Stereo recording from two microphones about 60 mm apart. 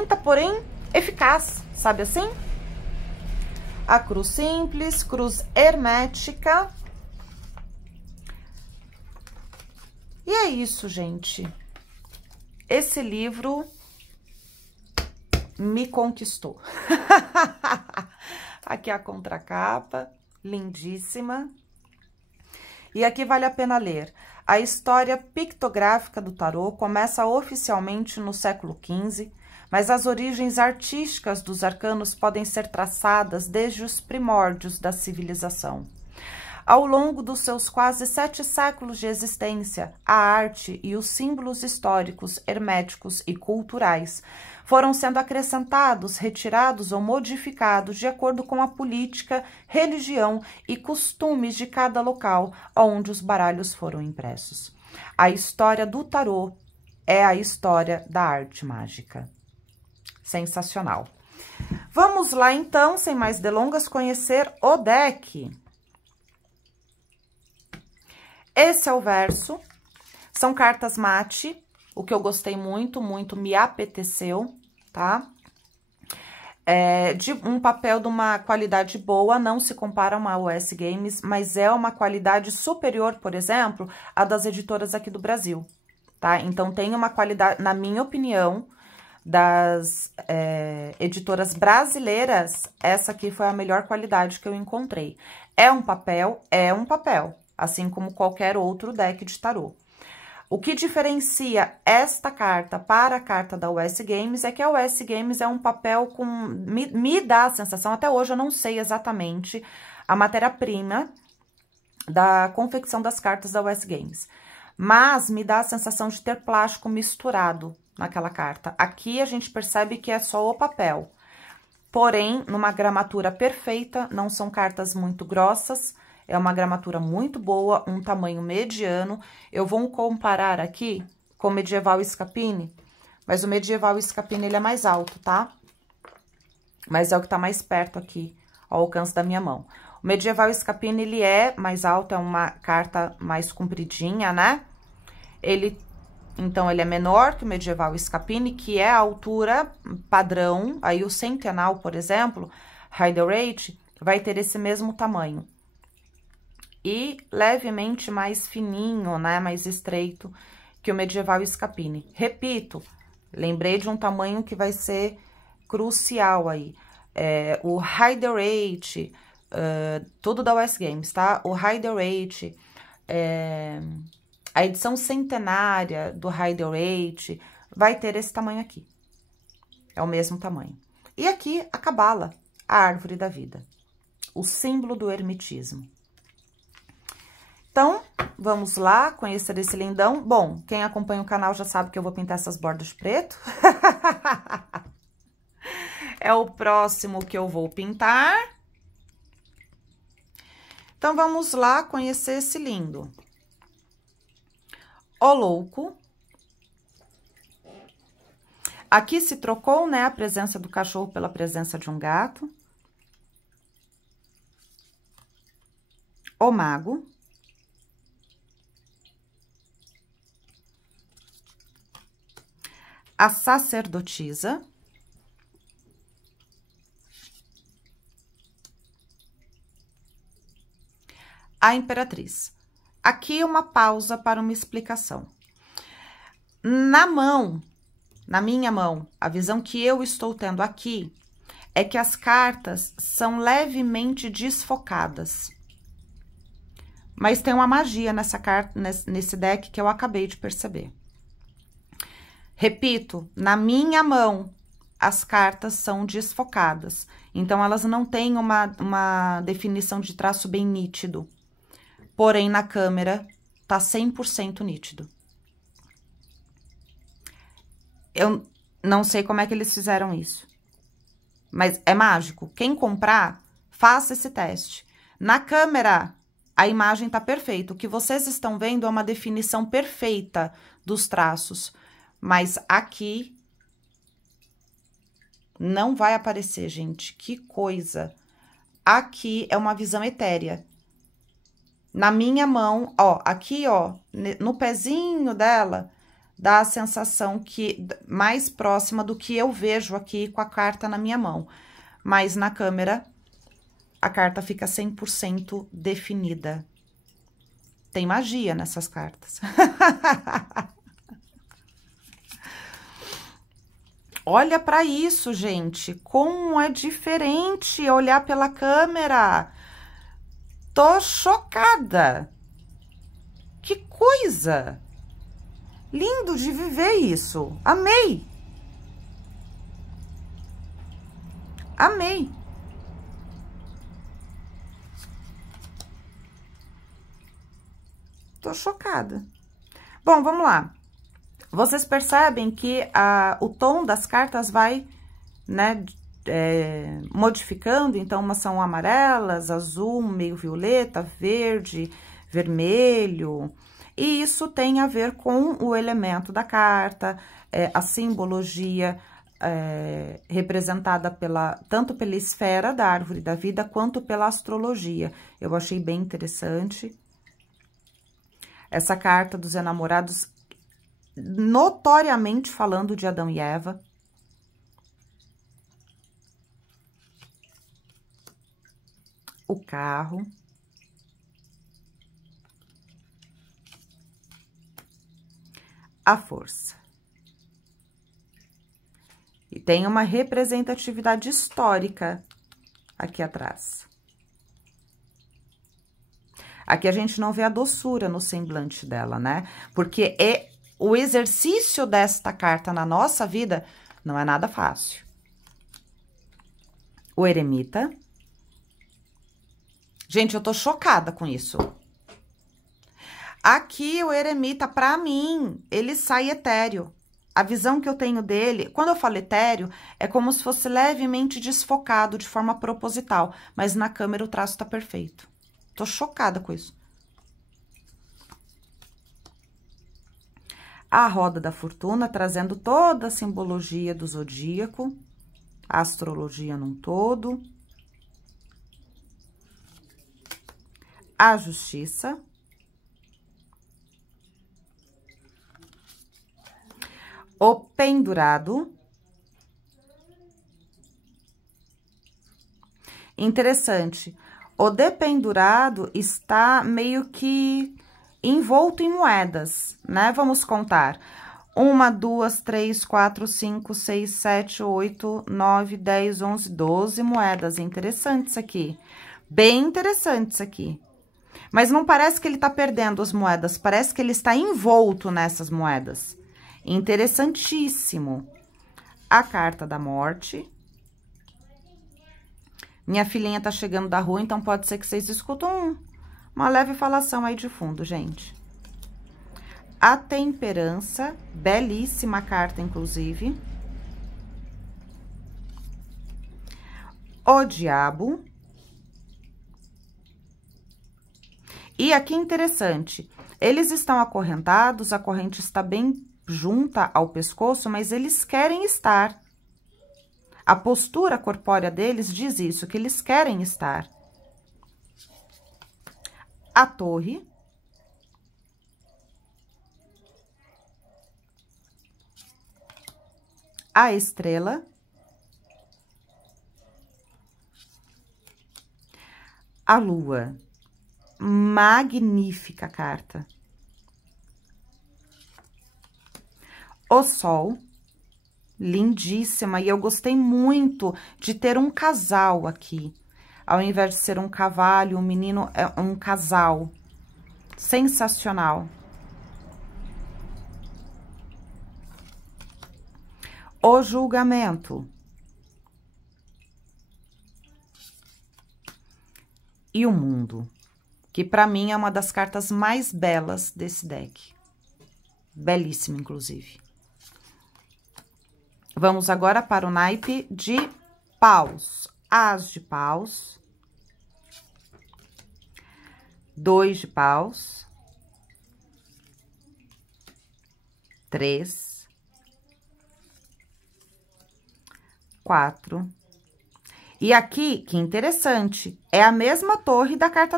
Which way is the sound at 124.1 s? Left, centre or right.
Right.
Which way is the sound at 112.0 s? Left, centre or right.
Right.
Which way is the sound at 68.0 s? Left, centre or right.
Centre.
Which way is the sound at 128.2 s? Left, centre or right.
Centre.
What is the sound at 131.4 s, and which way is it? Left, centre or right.
Speech, right.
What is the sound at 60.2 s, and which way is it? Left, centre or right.
Speech, right.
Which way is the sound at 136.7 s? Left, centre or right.
Right.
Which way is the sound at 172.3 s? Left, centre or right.
Left.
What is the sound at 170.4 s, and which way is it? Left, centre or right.
Speech, centre.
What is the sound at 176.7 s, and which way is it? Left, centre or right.
Speech, right.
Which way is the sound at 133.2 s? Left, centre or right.
Right.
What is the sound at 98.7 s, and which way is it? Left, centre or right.
A woman's voice, right.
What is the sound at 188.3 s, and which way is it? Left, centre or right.
Speech, right.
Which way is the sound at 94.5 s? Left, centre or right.
Right.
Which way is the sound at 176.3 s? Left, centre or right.
Centre.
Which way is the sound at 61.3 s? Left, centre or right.
Right.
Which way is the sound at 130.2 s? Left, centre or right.
Right.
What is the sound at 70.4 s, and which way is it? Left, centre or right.
A woman's voice, right.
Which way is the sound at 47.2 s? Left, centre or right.
Right.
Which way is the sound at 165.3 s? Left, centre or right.
Right.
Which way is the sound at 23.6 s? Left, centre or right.
Right.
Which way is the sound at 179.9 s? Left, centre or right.
Right.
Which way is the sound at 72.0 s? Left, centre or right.
Right.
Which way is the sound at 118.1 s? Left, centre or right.
Right.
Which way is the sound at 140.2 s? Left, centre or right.
Right.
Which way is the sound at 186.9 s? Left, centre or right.
Right.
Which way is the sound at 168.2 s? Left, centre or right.
Centre.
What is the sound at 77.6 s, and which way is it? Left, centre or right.
A woman's voice, centre.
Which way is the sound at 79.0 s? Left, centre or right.
Right.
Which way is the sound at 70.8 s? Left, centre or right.
Right.